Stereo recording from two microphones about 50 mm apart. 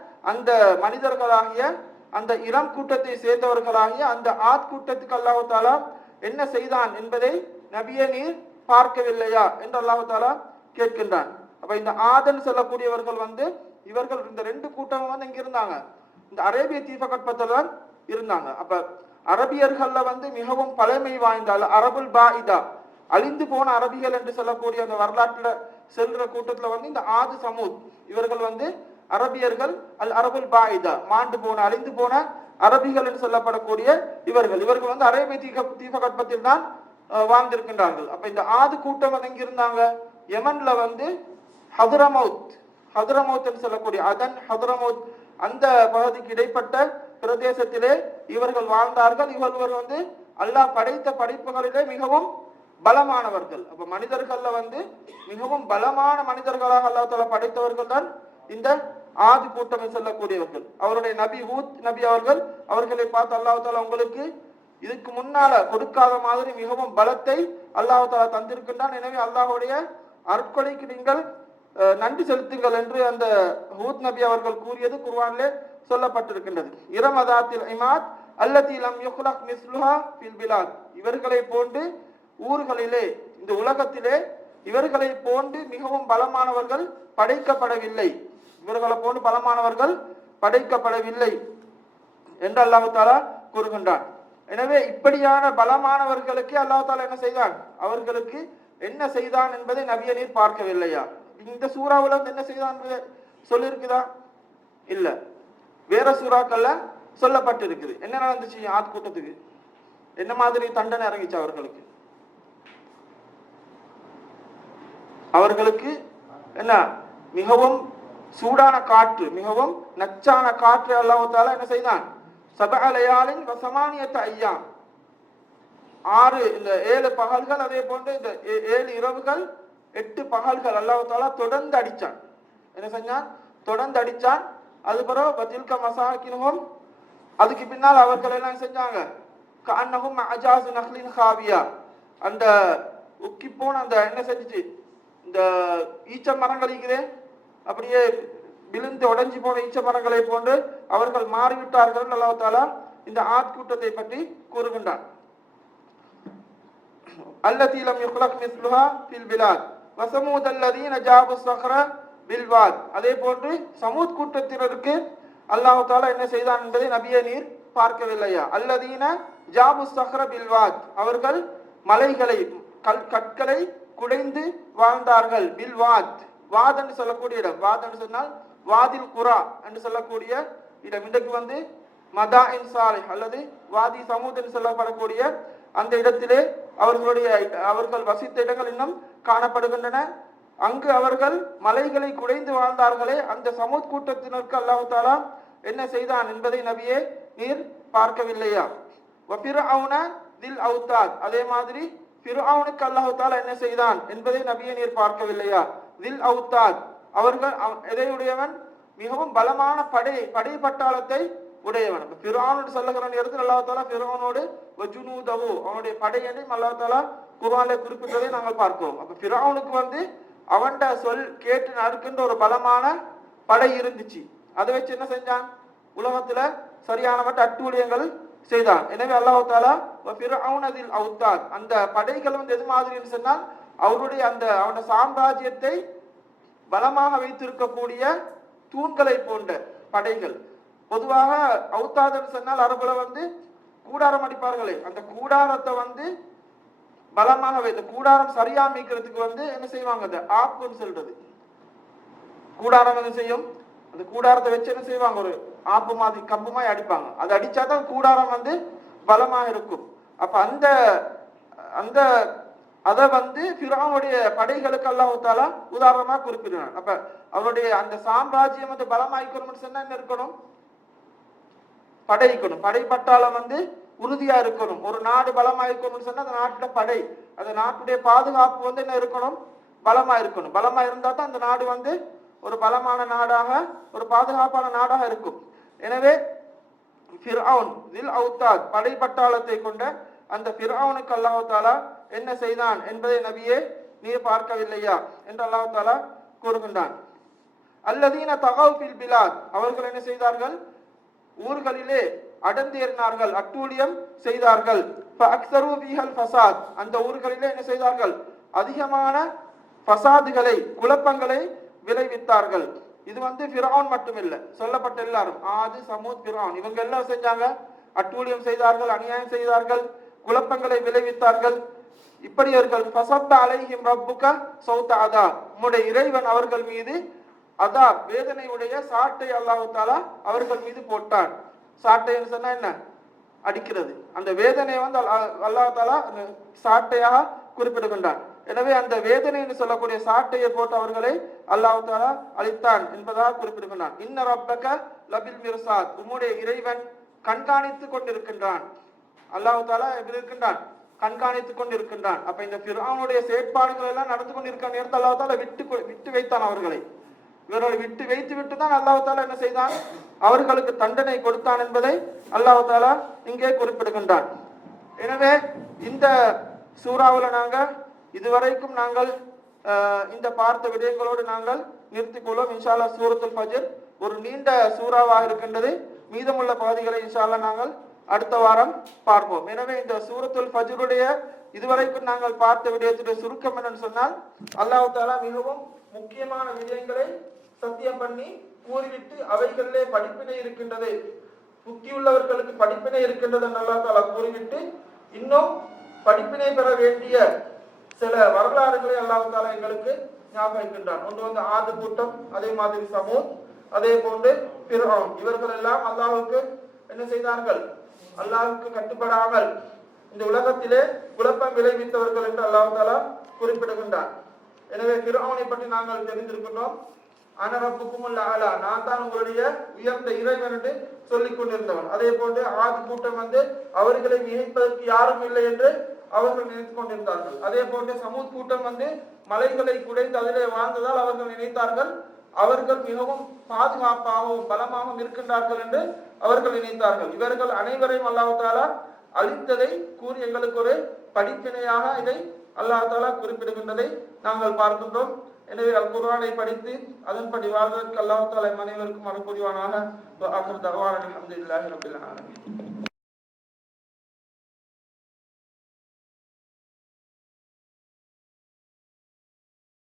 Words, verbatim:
அந்த மனிதர்களாகிய அந்த இளம் கூட்டத்தை சேர்ந்தவர்களாகிய அந்த ஆத் கூட்டத்துக்கு அல்லாஹு தாலா என்ன செய்தான் என்பதை நபியே நீர் பார்க்கவில்லையா என்று அல்லாஹு தாலா கேட்கின்றான். அப்ப இந்த ஆதன் சொல்லக்கூடியவர்கள் வந்து இவர்கள் இந்த ரெண்டு கூட்டமும் வந்து எங்க இருந்தாங்க? இந்த அரேபிய தீபகற்பத்தில் தான் இருந்தாங்க. அப்ப அரபியர்கள்ல வந்து மிகவும் பழமை வாய்ந்தால் அரபுல் பாயிதா, அழிந்து போன அரபிகள் என்று சொல்லக்கூடிய அந்த வரலாற்றுல செல்ற கூட்டத்துல வந்து இந்த ஆது சமூத் இவர்கள் வந்து அரபியர்கள், அல் அரபுல் பாயிதா மாண்டு போன அழிந்து போன அரபிகள் என்று சொல்லப்படக்கூடிய இவர்கள் இவர்கள் வந்து அரேபிய தீப தீபகற்பத்தில் தான் வாழ்ந்திருக்கின்றார்கள். அப்ப இந்த ஆது கூட்டம் வந்து எங்க இருந்தாங்க? யமன்ல வந்து ஹதுரமௌத் ஹதுரமௌத் என்று சொல்லக்கூடிய அதன் ஹதுரமௌத் அந்த பகுதிக்கு இடைப்பட்ட பிரதேசத்திலே இவர்கள் வாழ்ந்தார்கள். இவர்கள் வந்து அல்லாஹ் படைத்த படைப்புகளிலே மிகவும் பலமானவர்கள். அப்ப மனிதர்கள்ல வந்து மிகவும் பலமான மனிதர்களாக அல்லாஹ் தஆலா படைத்தவர்கள் தான் இந்த ஆதி கூட்டம் சொல்லக்கூடியவர்கள். அவருடைய நபி ஹூத் நபி அவர்கள் அவர்களை பார்த்து அல்லாஹ் தஆலா உங்களுக்கு இதுக்கு முன்னால கொடுக்காத மாதிரி மிகவும் பலத்தை அல்லாஹ் தஆலா தந்திருக்கின்றான். எனவே அல்லாஹ்வுடைய அருட்கொடைக்கு நீங்கள் நன்றி செலுத்துங்கள் என்று அந்த ஹூத் நபி அவர்கள் கூறியது குர்ஆனிலே சொல்லப்பட்டிருக்கின்றது. இரமதாத்தில் இமாத் அல்லதி லம் யுக்லக் மிஸ்லுஹா ஃபில் பிலாத், இவர்களை போன்று ஊர்களிலே இந்த உலகத்திலே இவர்களை போன்று மிகவும் பலமானவர்கள் படைக்கப்படவில்லை, இவர்களை போன்று பலமானவர்கள் படைக்கப்படவில்லை என்று அல்லாஹ் தஆலா கூறுகின்றான். எனவே இப்படியான பலமானவர்களுக்கு அல்லாஹ் தஆலா என்ன செய்தான்? அவர்களுக்கு என்ன செய்தான் என்பதை நபியே நீர் பார்க்கவில்லையா? இந்த சூறாவுல என்ன செய்தான் சொல்லியிருக்குதா? இல்ல, வேற சூறாக்கள்ல சொல்லப்பட்டிருக்குது. என்ன நடந்துச்சு ஆத் கூட்டத்துக்கு? என்ன மாதிரி தண்டனை இறங்கிச்சு அவர்களுக்கு? அவர்களுக்கு என்ன மிகவும் சூடான காற்று, மிகவும் நச்சான காற்று அல்லாஹ் தஆலா என்ன செய்தான்? சபஅ லயாலின் வ ஸமானியத அய்யாம், ஆறு இந்த ஏழு பகல்கள் அதே போன்று இந்த ஏழு இரவுகள் எட்டு பகல்கள் அல்லாஹ் தஆலா தொடர்ந்து அடிச்சான். என்ன செஞ்சான்? தொடர்ந்து அடிச்சான். அது பிறகு வதில்க மசாகினுஹும், அதுக்கு பின்னால் அவர்கள் எல்லாம் செஞ்சாங்க கஅன்னஹும் அஜாஸு நஹ்லின் காவியா, அந்த உக்கி போன அந்த என்ன செஞ்சிச்சு இந்த ஈச்ச மரங்கள் இருக்குதே அப்படியே விழுந்து உடைஞ்சி போன ஈச்ச மரங்களை போன்று அவர்கள் மாறிவிட்டார்கள். அல்லாஹ் தஆலா இந்த ஆத் கூட்டத்தை பற்றி கூறுகின்றான். அல்லதி லம் யுக்லக் மிஸ்லுஹா ஃபில் பிலாத் வ ஸமூத் அல்லதீன ஜாபு ஸக்ர பில் வாத், அதே போன்று சமூத் கூட்டத்தினருக்கு அல்லாஹ் தஆலா என்ன செய்தான் என்பதை நபியே நீர் பார்க்கவில்லையா? அல்லதீன ஜாபு ஸக்ர பில் வாத், அவர்கள் மலைகளை கல் கற்களை குடைந்து வாழ்ந்தார்கள். பில் வாத், வாத் என்று சொல்லக்கூடிய இடம், வாத் என்று சொன்னால் வாதில் குரா என்று சொல்லக்கூடிய இடம். இன்றைக்கு வந்து மதாஇன் சாலிஹ் அல்லது வாதி சமூத் என்று சொல்லப்படக்கூடிய அந்த இடத்திலே அவர்களுடைய அவர்கள் வசித்த இடங்கள் இன்னும் காணப்படுகின்றன. அங்கு அவர்கள் மலைகளை குடைந்து வாழ்ந்தார்களே, அந்த சமூத் கூட்டத்தினருக்கு அல்லாஹ் தஆலா என்ன செய்தான் என்பதை நபியே நீர் பார்க்கவில்லையா? வ ஃபிர்அவுன தில் அவுதாத், அதே மாதிரி ஃபிர்அவுனுக்கு அல்லாஹ் தஆலா என்ன செய்தான் என்பதை நபியே நீர் பார்க்கவில்லையா? தில் அவுதாத், அவர்கள் எதையுடையவன்? மிகவும் பலமான படை படை பட்டாளத்தை உடையவன். ஃபிர்அவுன் சொல்லுகிற நேரத்தில் அல்லாஹ் தஆலா ஃபிர்அவுனோடு வஜுனூதஹு, அவனுடைய படையையும் அல்லாஹ் தஆலா குர்ஆனிலே குறிப்பிட்டதை நாங்கள் பார்க்கிறோம். அப்ப ஃபிர்அவுனுக்கு வந்து அவன்ட சொல் கேட்டு நடக்கின்ற ஒரு பலமான படை இருந்துச்சு. அதை வச்சு என்ன செஞ்சான்? உலகத்துல சரியானவற்ற அட்டூழியங்கள் செய்தான். எனவே அல்லாஹ் தஆலா ஃபிர்அவுன தில் அவுதாத், அந்த படைகள் வந்து எது மாதிரின்னு சொன்னால் அவருடைய அந்த அவனுடைய சாம்ராஜ்யத்தை பலமாக வைத்திருக்கக்கூடிய தூண்களை போன்ற படைகள். பொதுவாக அவுத்தாதுன்னு சொன்னால் அரபுல வந்து கூடாரம் அடிப்பார்களே, அந்த கூடாரத்தை வந்து பலமாக வைத்த கூடாரம் சரியா மீக்கிறதுக்கு வந்து என்ன செய்வாங்க, அந்த ஆப்புன்னு சொல்றது. கூடாரம் என்ன செய்யும், அந்த கூடாரத்தை வச்சு என்ன செய்வாங்க, ஒரு ஆப்பு மாதிரி கம்பு மாதிரி அடிப்பாங்க. அது அடிச்சாதான் கூடாரம் வந்து பலமாக இருக்கும். அப்ப அந்த அந்த அதை வந்து ஃபிரௌனுடைய படைகளுக்கு அல்லாஹ் தஆலா உதாரணமா குறிப்பிடுறார். அப்ப அவருடைய அந்த சாம்ராஜ்யம் வந்து பலமாய்க்கணும்னு சொன்னா என்ன இருக்கணும், படைக்கணும். படைப்பட்டாலும் வந்து உறுதியா இருக்கணும். ஒரு நாடு பலமாயிருக்கணும்னு சொன்னா அந்த நாட்டுல படை, அந்த நாட்டுடைய பாதுகாப்பு வந்து என்ன இருக்கணும், பலமா இருக்கணும். பலமா இருந்தா தான் அந்த நாடு வந்து ஒரு பலமான நாடாக, ஒரு பாதுகாப்பான நாடாக இருக்கும். எனவே ஃபிர்அவுன் தில் அவுத்தாத் படைப்பட்டாளத்தை கொண்ட அந்த ஃபிர்அவுனுக்கு அல்லாஹ் தஆலா என்ன செய்தான் என்பதை நபியே நீர் பார்க்கவில்லையா என்று அல்லாஹ் தஆலா கூறுகின்றான். அல்லதீன தகவ் ஃபில் பிலாத் அவர்கள் என்ன செய்தார்கள், ஊர்களிலே அடர்ந்தேறினார்கள், அட்டூழியம் செய்தார்கள். ஃபஅக்ஸரு ஃபீஹல் ஃபஸாத் அந்த ஊர்களிலே என்ன செய்தார்கள், அதிகமான ஃபஸாதுகளை, குழப்பங்களை விளைவித்தார்கள். இது வந்து ஃபிரௌன் மட்டுமில்லை, சொல்லப்பட்ட எல்லாரும், ஆது, சமூத், ஃபிரௌன் இவங்க எல்லாம் செஞ்சாங்க, அட்டூழியம் செய்தார்கள், அநியாயம் செய்தார்கள், குழப்பங்களை விளைவித்தார்கள். இப்படியவர்கள் ஃபஸத்த அலைஹிம் ரப்புக சௌத அதாப் உம்முடைய இறைவன் அவர்கள் மீது அதாப் வேதனையுடைய சாட்டை அல்லாஹ் தஆலா அவர்கள் மீது போட்டான். சாட்டை சொன்னா என்ன, அடிக்கிறது. அந்த வேதனையை வந்து அல்லாஹ் தஆலா சாட்டையாக குறிப்பிடுகின்றான். எனவே அந்த வேதனை என்று சொல்லக்கூடிய சாட்டையை போட்டு அவர்களை அல்லாஹ் தஆலா அழித்தான் என்பதாக குறிப்பிடுகின்றான். இன்ன ரப்பக லபில் மிர்சாத் உம்முடைய இறைவன் கண்காணித்து கொண்டிருக்கின்றான். அல்லாஹ் தஆலா எப்படி இருக்கின்றான், கண்காணித்துக் கொண்டிருக்கின்றான். அப்ப இந்த ஃபிரௌனுடைய செயற்பாடுகள் எல்லாம் நடந்து கொண்டிருக்க நேரத்தில் அல்லாஹ் தஆலா விட்டு விட்டு வைத்தான் அவர்களை. இவர்களை விட்டு வைத்து விட்டு தான் அல்லாஹ் தஆலா என்ன செய்தான், அவர்களுக்கு தண்டனை கொடுத்தான் என்பதை அல்லாஹ் தஆலா இங்கே குறிப்பிடுகின்றான். எனவே இந்த சூறாவில் நாங்க இதுவரைக்கும் நாங்கள் இந்த பார்த்த விடயங்களோடு நாங்கள் நிறுத்திக் கொள்வோம். இன்ஷா அல்லாஹ் சூரத்துல் ஃபஜ்ர் ஒரு நீண்ட சூறாவாக இருக்கின்றது. மீதமுள்ள பகுதிகளை இன்ஷா அல்லாஹ் நாங்கள் அடுத்த வாரம் பார்ப்போம். எனவே இந்த சூரத்துல் ஃபஜ்ருடைய இதுவரைக்கும் நாங்கள் பார்த்த விடயத்துடைய சுருக்கம் என்னன்னு சொன்னால், அல்லாஹ் தஆலா மிகவும் முக்கியமான விடயங்களை சத்தியம் பண்ணி கூறிவிட்டு அவைகளிலே படிப்பினை இருக்கின்றது, புத்தியுள்ளவர்களுக்கு படிப்பினை இருக்கின்றது என்று அல்லாஹ் தஆலா கூறிவிட்டு இன்னும் படிப்பினை பெற வேண்டிய சில வரலாறுகளை அல்லாஹ் தஆலா எங்களுக்கு ஞாபகிக்கின்றான். ஒன்று வந்து ஆது கூட்டம், அதே மாதிரி சமூத், அதே போன்று ஃபிரௌன் இவர்கள் எல்லாம் அல்லாஹ்வுக்கு என்ன செய்தார்கள், அல்லாஹ்வுக்கு கட்டுப்படாமல் இந்த உலகத்திலே குழப்பம் விளைவித்தவர்கள் என்று அல்லாஹ் தஆலா குறிப்பிடுகின்றான். எனவே ஃபிரௌனை பற்றி நாங்கள் தெரிந்திருக்கின்றோம். அன ரப்புக்குமுல் அலா நான் தான் உங்களுடைய உயர்ந்த இறைவன் என்று சொல்லிக் கொண்டிருந்தவன். அதே போன்று ஆது கூட்டம் வந்து அவர்களை மிகைப்பதற்கு யாரும் இல்லை என்று அவர்கள் நினைத்துக் கொண்டிருந்தார்கள். அதே போன்று சமூத் கூட்டம் வந்து மலைகளை குடைந்து அதிலே வாழ்ந்ததால் அவர்கள் நினைத்தார்கள் அவர்கள் மிகவும் பாதுகாப்பாகவும் பலமாகவும் இருக்கின்றார்கள் என்று அவர்கள் நினைத்தார்கள். இவர்கள் அனைவரையும் அல்லாஹ் தஆலா அழித்ததை கூறி எங்களுக்கு ஒரு படிப்பினையாக இதை அல்லாஹ் தஆலா குறிப்பிடுகின்றதை நாங்கள் பார்க்கின்றோம். எனவே அல் குர்ஆனை படித்து அதன்படி வாழ்வதற்கு அல்லாஹ் தஆலா அனைவருக்கும் அருள் புரிவானாக. ஆகிர் தஅவானா அல்ஹம்துலில்லாஹி ரப்பில் ஆலமீன்.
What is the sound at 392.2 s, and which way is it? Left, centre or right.
A man's voice, left.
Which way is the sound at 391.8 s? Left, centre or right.
Left.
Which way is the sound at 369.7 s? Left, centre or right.
Right.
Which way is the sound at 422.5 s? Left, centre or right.
Centre.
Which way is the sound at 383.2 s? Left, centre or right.
Right.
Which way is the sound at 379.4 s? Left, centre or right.
Centre.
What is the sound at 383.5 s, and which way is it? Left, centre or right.
A man's voice, centre.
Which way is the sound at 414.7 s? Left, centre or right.
Left.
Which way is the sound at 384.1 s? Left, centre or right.
Centre.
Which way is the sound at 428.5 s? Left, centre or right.
Centre.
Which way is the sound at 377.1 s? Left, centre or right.
Left.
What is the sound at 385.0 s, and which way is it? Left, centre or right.
A woman's voice, left.